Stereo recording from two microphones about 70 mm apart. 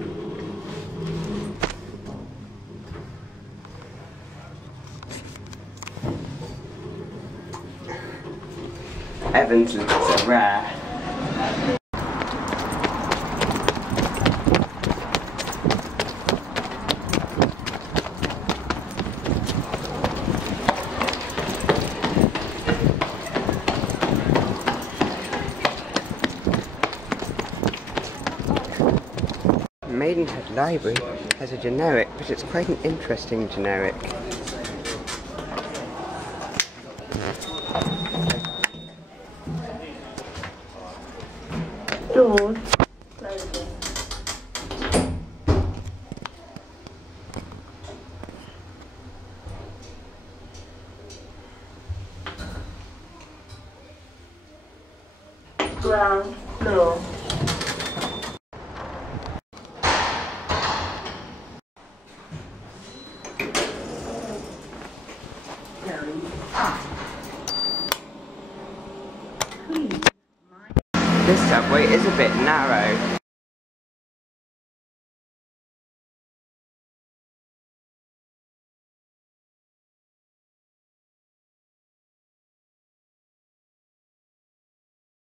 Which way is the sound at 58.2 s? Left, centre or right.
Centre.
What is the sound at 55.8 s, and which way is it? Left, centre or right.
Speech, centre.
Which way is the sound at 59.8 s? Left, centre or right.
Right.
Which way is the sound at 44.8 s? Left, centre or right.
Centre.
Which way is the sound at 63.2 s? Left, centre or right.
Centre.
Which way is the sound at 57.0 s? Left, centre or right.
Centre.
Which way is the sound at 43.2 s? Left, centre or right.
Centre.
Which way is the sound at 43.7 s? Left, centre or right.
Centre.